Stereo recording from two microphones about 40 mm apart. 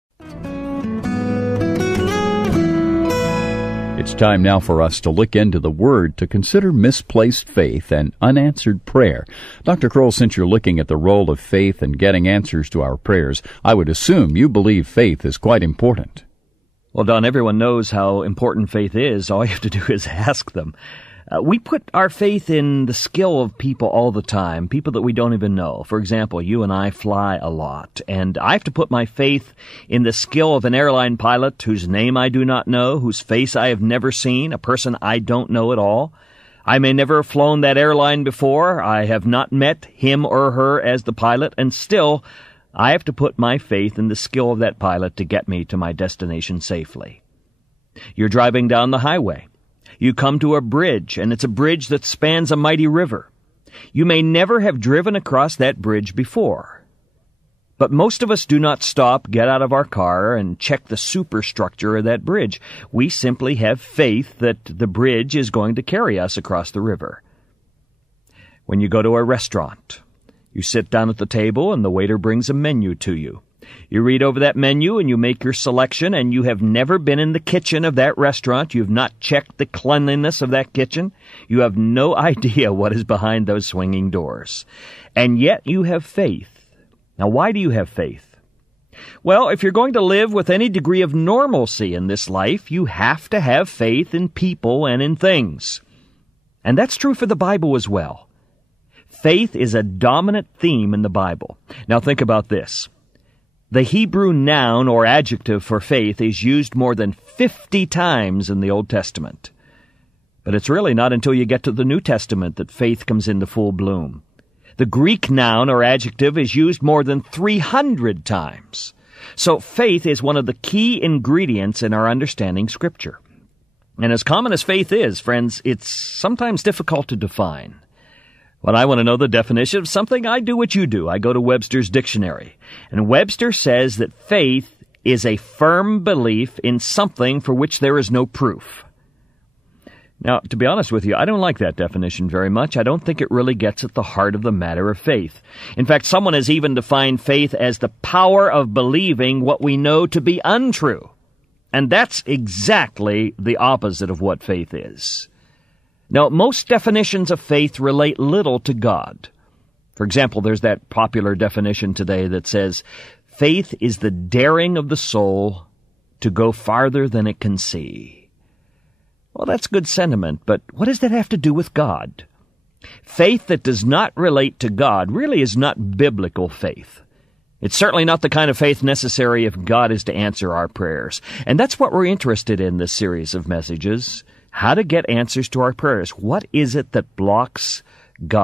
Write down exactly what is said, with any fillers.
It's time now for us to look into the Word to consider misplaced faith and unanswered prayer. Doctor Kroll, since you're looking at the role of faith in getting answers to our prayers, I would assume you believe faith is quite important. Well, Don, everyone knows how important faith is. All you have to do is ask them. Uh, we put our faith in the skill of people all the time, people that we don't even know. For example, you and I fly a lot, and I have to put my faith in the skill of an airline pilot whose name I do not know, whose face I have never seen, a person I don't know at all. I may never have flown that airline before. I have not met him or her as the pilot, and still I have to put my faith in the skill of that pilot to get me to my destination safely. You're driving down the highway. You come to a bridge, and it's a bridge that spans a mighty river. You may never have driven across that bridge before. But most of us do not stop, get out of our car, and check the superstructure of that bridge. We simply have faith that the bridge is going to carry us across the river. When you go to a restaurant, you sit down at the table, and the waiter brings a menu to you. You read over that menu and you make your selection, and you have never been in the kitchen of that restaurant. You've not checked the cleanliness of that kitchen. You have no idea what is behind those swinging doors. And yet you have faith. Now, why do you have faith? Well, if you're going to live with any degree of normalcy in this life, you have to have faith in people and in things. And that's true for the Bible as well. Faith is a dominant theme in the Bible. Now think about this. The Hebrew noun or adjective for faith is used more than fifty times in the Old Testament. But it's really not until you get to the New Testament that faith comes into full bloom. The Greek noun or adjective is used more than three hundred times. So faith is one of the key ingredients in our understanding Scripture. And as common as faith is, friends, it's sometimes difficult to define. When I want to know the definition of something, I do what you do. I go to Webster's dictionary. And Webster says that faith is a firm belief in something for which there is no proof. Now, to be honest with you, I don't like that definition very much. I don't think it really gets at the heart of the matter of faith. In fact, someone has even defined faith as the power of believing what we know to be untrue. And that's exactly the opposite of what faith is. Now, most definitions of faith relate little to God. For example, there's that popular definition today that says, faith is the daring of the soul to go farther than it can see. Well, that's good sentiment, but what does that have to do with God? Faith that does not relate to God really is not biblical faith. It's certainly not the kind of faith necessary if God is to answer our prayers. And that's what we're interested in this series of messages. How to get answers to our prayers. What is it that blocks God?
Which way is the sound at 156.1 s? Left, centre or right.
Left.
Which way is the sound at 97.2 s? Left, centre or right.
Centre.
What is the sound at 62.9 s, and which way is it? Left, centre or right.
Speech, left.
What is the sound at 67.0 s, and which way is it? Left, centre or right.
Speech, centre.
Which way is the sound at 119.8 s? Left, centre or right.
Left.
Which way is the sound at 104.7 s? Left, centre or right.
Left.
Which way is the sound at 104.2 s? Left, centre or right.
Left.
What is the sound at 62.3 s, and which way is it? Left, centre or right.
Speech, centre.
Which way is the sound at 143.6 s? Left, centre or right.
Left.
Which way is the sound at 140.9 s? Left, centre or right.
Centre.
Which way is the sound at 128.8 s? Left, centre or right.
Centre.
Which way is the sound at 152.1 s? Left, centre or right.
Centre.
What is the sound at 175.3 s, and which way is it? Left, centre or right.
Speech, centre.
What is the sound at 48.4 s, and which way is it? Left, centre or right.
Speech, centre.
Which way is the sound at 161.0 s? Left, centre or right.
Centre.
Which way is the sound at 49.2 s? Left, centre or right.
Centre.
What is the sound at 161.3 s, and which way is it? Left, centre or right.
Speech, left.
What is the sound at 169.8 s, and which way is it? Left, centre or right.
Speech, left.